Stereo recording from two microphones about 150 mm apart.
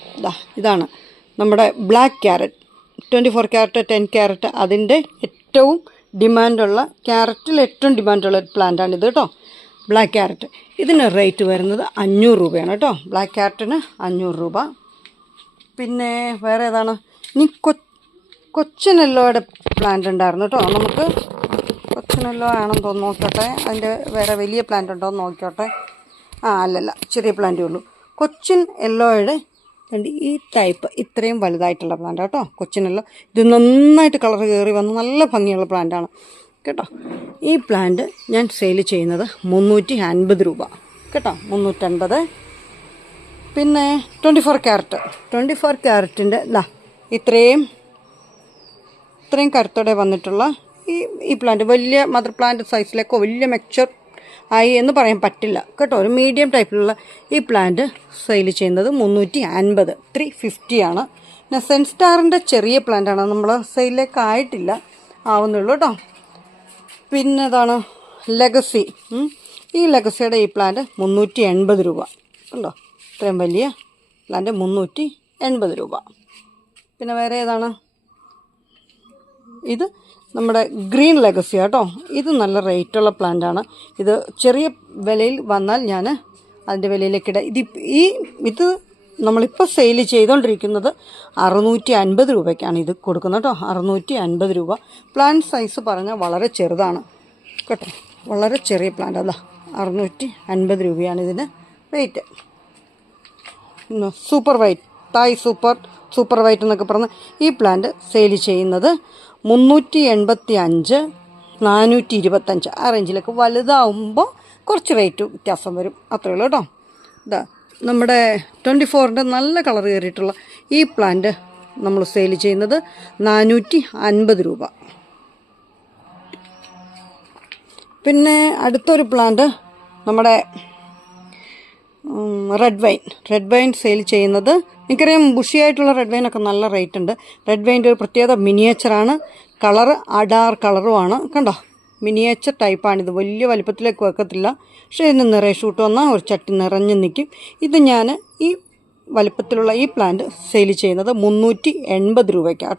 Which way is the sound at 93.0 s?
20° left (ahead or behind).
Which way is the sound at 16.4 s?
20° left (ahead or behind).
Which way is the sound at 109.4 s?
Centre (ahead or behind).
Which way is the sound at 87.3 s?
5° left (ahead or behind).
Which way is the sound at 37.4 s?
15° left (ahead or behind).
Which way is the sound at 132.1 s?
Centre (ahead or behind).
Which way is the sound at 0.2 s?
5° right (ahead or behind).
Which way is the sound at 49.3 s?
Centre (ahead or behind).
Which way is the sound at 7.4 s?
15° left (ahead or behind).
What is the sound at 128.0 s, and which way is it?
Speech, 30° left (ahead or behind).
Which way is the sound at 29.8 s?
45° left (ahead or behind).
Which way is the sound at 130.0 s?
Centre (ahead or behind).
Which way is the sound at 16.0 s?
20° left (ahead or behind).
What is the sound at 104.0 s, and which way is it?
A woman's voice, centre (ahead or behind).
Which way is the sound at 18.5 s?
Centre (ahead or behind).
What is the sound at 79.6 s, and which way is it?
Speech, 5° left (ahead or behind).